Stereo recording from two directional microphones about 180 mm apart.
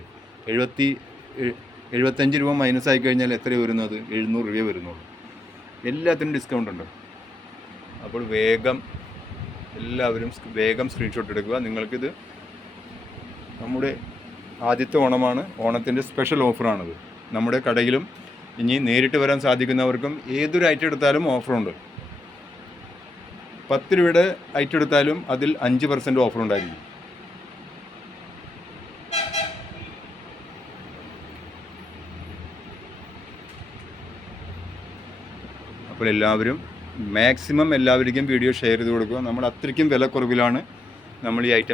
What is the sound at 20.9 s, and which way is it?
Speech, centre (ahead or behind).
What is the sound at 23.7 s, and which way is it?
Speech, 5° left (ahead or behind).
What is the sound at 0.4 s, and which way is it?
Speech, 25° right (ahead or behind).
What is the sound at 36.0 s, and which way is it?
Speech, centre (ahead or behind).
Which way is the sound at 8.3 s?
Centre (ahead or behind).